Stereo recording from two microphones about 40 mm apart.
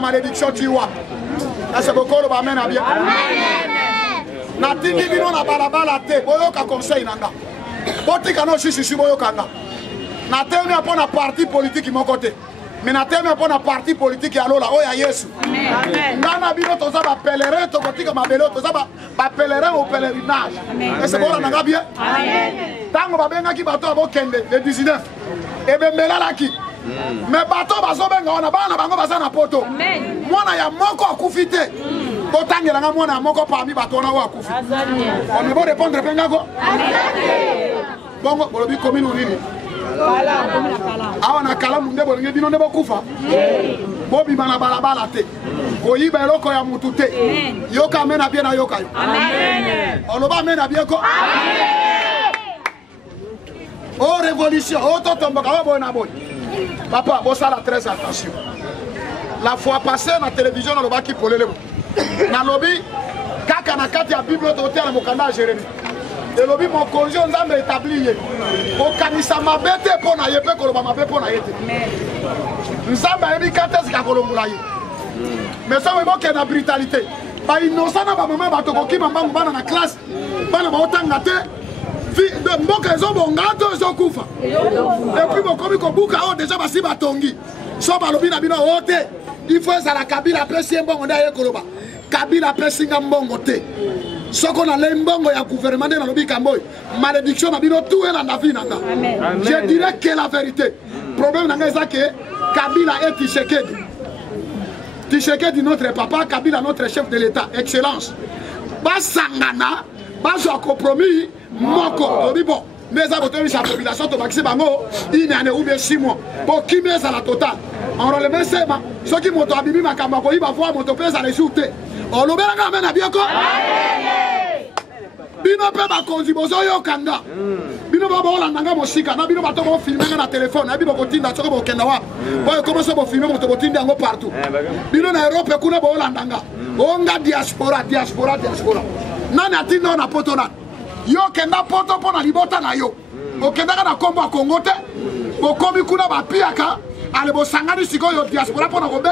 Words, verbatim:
malédiction tu vois. C'est beaucoup le amen à bien. Na tindi bino na balabala te boyoka conseil nanga. Botika no shishi boyoka nga. Na temi apon na parti politique mon côté. Mais na temi apon na parti politique ya lola oya Yesu. Amen. Ngana bino toza ba pèlerin to botika mabelo toza ba ba pèlerin au pèlerinage. Et c'est bon nanga bien. Amen. Tango ba benga ki bato abokende le dix-neuf. Et bembela laki. Mais bato bazo benga ona bana bango baza na poto. Amen. Mwana ya moko akufite. Botangela nga mwana moko parmi bato na wa akufi. On ne va répondre benga ko. Bongo bolobi commune nini? Voilà, awa na kala munde bolinge bino ne bokufa. Bobi bana balabala te. Koyiba eloko ya mutu te. Yoka mena bien na yoka yo. Amen. Oloba mena bien ko. Amen. Oh révolution, oh totomba ka bona boy. Papa, bon ça la très attention. La fois passée na télévision na loba ki polele. Na lobi kaka na kati ya Bible to hotel mokanda Jérémie. Et lobi mon congé on a établi. Au kanisa mabete pona yepe koloba mabe pona yete. Nzamba yebi kates ka kolomula ye. Mais ça me moque na brutalité. Ba innocent na ba maman ba to koki mambangu bana na classe. Bana ba otanga te. De mboka ezo bongato ezo kufa. Et puis mon komi ko buka o déjà basi batongi. So ba lobi na bino ote. Il faut ça la Kabila pesi mbongo nda ye koloba. Kabila pesi mbongo te. Soko na lembongo ya gouvernement na lobi kamboy. Malédiction na bino tout est na vie nanga. Je dirais que la vérité. Problème nanga eza que Kabila est Tshisekedi. Tshisekedi notre papa, Kabila notre chef de l'État. Excellence. Basangana, bazo compromis moko. Lobi bon. Mais ça voter la population to maxi bango une année ou bien six mois. Pour qui met à la totale. En relevant ça, ceux qui moto abimi makamba ko iba voir moto pesa les jours. On lo bela ngame na bien ko. Bino pe ba konzi bozo yo kanda. Bino ba ba olanda mosika na bino ba to bo filmer na téléphone na bino ko tinda tsoko bo kenda wa. Boy comment ça bo filmer moto bo tinda ngo partout. Bino na Europe kuna bo olanda nga. Onga diaspora diaspora diaspora. Nani atinda na poto na. Yo kenda poto pona libota na yo. O kenda na kombo Congo te. Bo komi kuna ba piaka ale bo sangani siko yo diaspora pona ko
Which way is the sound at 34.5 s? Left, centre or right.
Right.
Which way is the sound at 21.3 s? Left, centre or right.
Centre.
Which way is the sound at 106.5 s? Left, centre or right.
Centre.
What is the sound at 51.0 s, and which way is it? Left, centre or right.
Speech, centre.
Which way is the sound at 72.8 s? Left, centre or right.
Right.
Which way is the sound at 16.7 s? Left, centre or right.
Centre.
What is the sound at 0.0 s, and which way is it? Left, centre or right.
Speech, centre.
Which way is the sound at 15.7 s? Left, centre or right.
Right.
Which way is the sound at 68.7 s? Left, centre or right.
Centre.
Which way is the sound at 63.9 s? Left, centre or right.
Left.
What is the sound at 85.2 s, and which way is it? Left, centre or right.
A man's voice, centre.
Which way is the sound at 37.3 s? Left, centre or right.
Right.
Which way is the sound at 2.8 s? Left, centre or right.
Centre.